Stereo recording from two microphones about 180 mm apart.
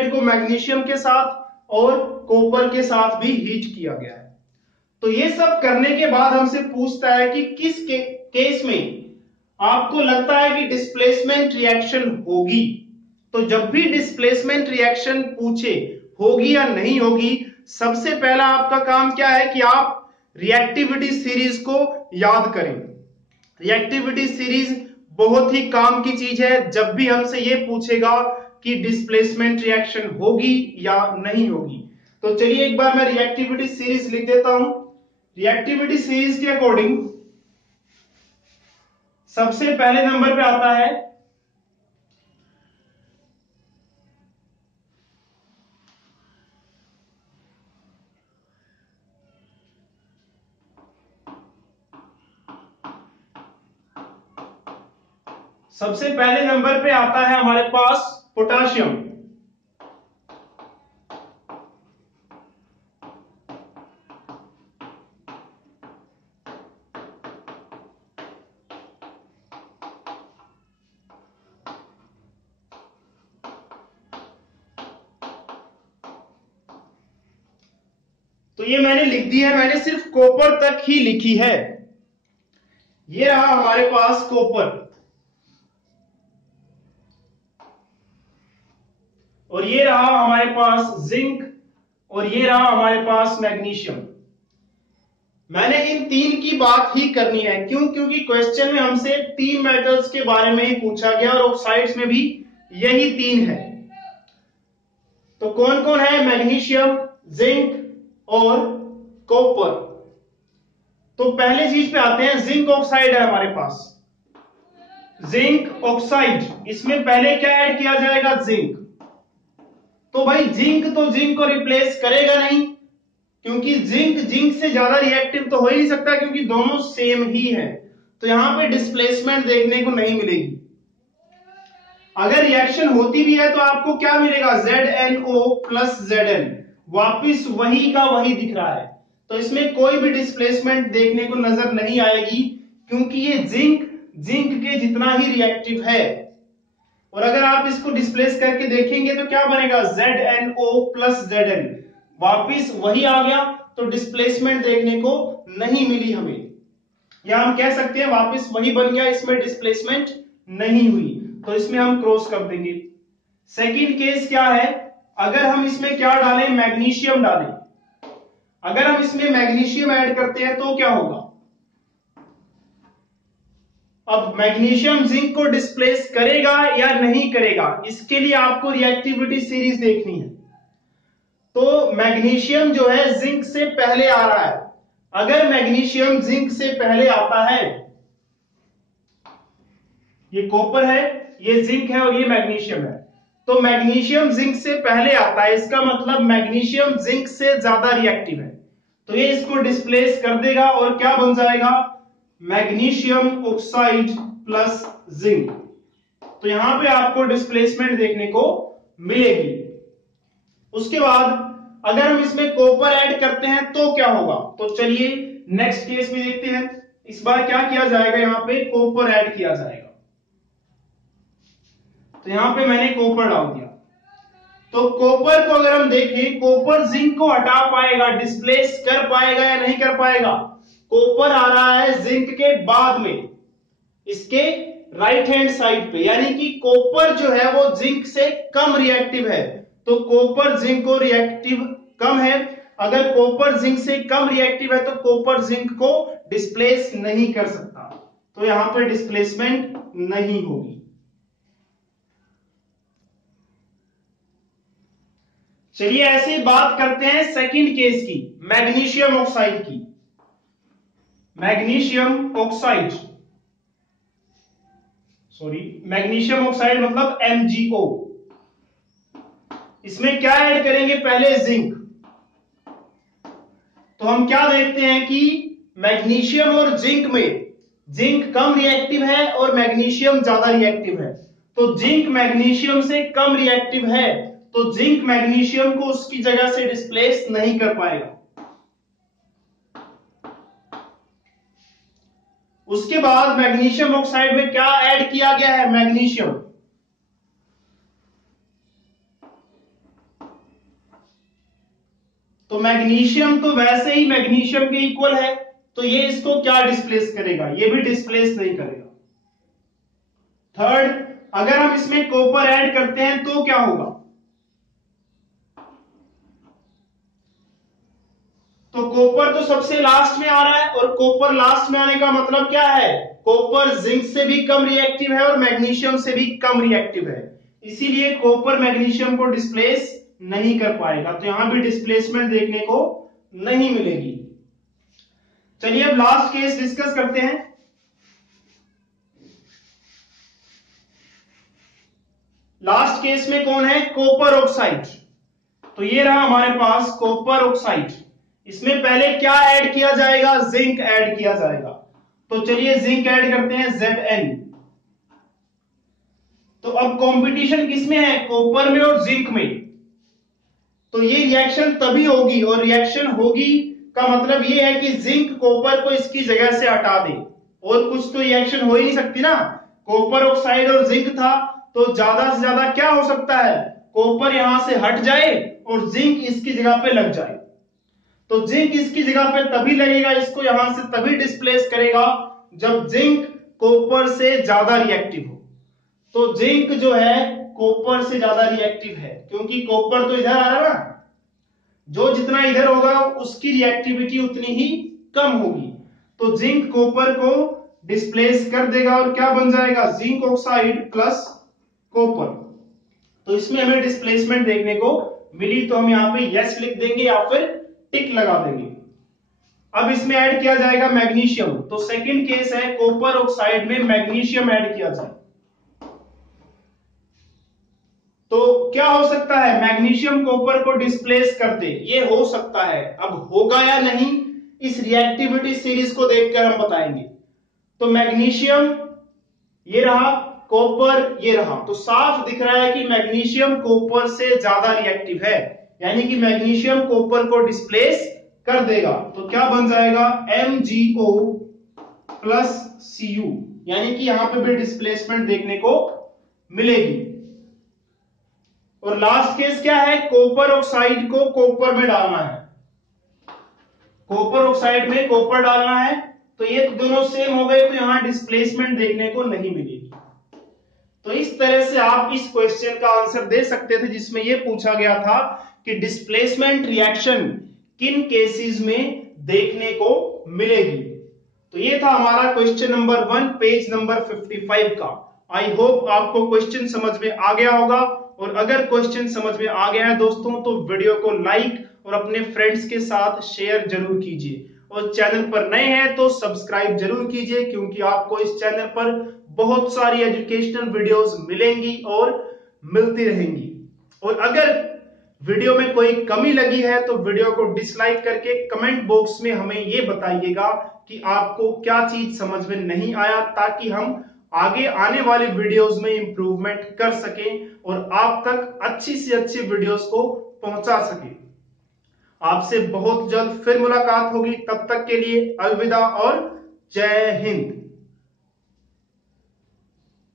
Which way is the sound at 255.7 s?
50° left (ahead or behind).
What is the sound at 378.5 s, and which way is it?
A man's voice, 15° left (ahead or behind).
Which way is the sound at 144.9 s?
20° left (ahead or behind).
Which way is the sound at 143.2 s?
10° left (ahead or behind).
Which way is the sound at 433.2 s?
20° left (ahead or behind).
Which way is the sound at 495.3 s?
10° right (ahead or behind).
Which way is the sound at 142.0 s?
25° left (ahead or behind).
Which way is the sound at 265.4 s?
10° left (ahead or behind).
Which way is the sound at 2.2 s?
20° left (ahead or behind).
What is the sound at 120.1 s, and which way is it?
A man's voice, 15° left (ahead or behind).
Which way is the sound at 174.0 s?
15° left (ahead or behind).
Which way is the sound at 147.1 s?
25° left (ahead or behind).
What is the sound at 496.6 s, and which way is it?
A man's voice, 10° right (ahead or behind).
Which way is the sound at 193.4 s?
20° left (ahead or behind).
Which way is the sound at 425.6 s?
35° left (ahead or behind).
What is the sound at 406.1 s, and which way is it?
A man's voice, 25° left (ahead or behind).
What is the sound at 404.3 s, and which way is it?
A man's voice, 10° left (ahead or behind).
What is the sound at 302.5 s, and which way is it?
A man's voice, 20° left (ahead or behind).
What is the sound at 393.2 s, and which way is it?
Speech, 30° left (ahead or behind).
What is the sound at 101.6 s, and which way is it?
A man's voice, 5° left (ahead or behind).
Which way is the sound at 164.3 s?
15° left (ahead or behind).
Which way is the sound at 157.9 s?
25° left (ahead or behind).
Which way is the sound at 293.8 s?
10° left (ahead or behind).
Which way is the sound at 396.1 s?
15° left (ahead or behind).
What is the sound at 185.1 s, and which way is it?
A man's voice, 10° left (ahead or behind).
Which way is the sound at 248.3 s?
15° left (ahead or behind).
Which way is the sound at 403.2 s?
30° left (ahead or behind).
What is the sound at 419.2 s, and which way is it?
A man's voice, 10° left (ahead or behind).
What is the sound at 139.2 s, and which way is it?
A man's voice, 25° left (ahead or behind).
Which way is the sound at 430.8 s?
30° left (ahead or behind).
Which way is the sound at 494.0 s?
10° right (ahead or behind).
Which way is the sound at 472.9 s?
15° left (ahead or behind).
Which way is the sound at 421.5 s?
30° left (ahead or behind).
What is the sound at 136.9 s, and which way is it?
A man's voice, 20° left (ahead or behind).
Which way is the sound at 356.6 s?
25° left (ahead or behind).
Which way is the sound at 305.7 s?
25° left (ahead or behind).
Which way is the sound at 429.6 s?
15° left (ahead or behind).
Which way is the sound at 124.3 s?
15° left (ahead or behind).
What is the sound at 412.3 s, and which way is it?
Speech, centre (ahead or behind).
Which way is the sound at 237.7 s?
20° left (ahead or behind).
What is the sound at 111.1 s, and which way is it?
A man's voice, 15° left (ahead or behind).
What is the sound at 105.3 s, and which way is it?
A man's voice, 15° left (ahead or behind).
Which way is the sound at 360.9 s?
25° left (ahead or behind).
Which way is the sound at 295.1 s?
25° left (ahead or behind).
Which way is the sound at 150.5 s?
30° left (ahead or behind).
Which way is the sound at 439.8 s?
15° left (ahead or behind).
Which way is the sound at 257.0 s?
10° left (ahead or behind).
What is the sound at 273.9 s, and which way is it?
A man's voice, 20° left (ahead or behind).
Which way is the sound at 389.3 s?
25° left (ahead or behind).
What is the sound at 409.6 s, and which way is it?
A man's voice, 10° left (ahead or behind).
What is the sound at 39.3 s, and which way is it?
A man's voice, 15° left (ahead or behind).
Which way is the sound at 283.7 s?
25° left (ahead or behind).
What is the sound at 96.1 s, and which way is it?
A woman's voice, 30° left (ahead or behind).